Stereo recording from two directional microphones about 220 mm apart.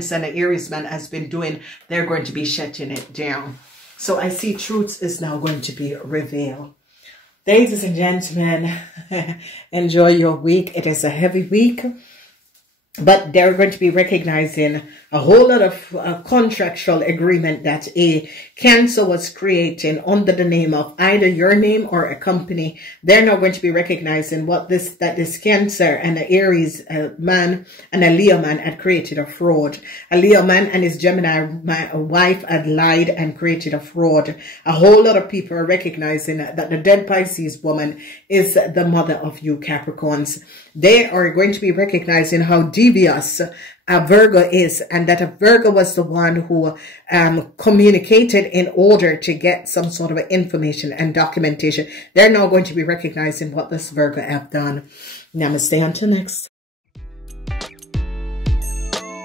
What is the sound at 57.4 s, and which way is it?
Music, centre (ahead or behind).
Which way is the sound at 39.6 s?
45° left (ahead or behind).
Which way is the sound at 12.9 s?
40° left (ahead or behind).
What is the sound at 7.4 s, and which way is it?
Speech, 35° left (ahead or behind).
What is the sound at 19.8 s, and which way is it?
Speech, 45° left (ahead or behind).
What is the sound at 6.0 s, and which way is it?
Speech, 10° left (ahead or behind).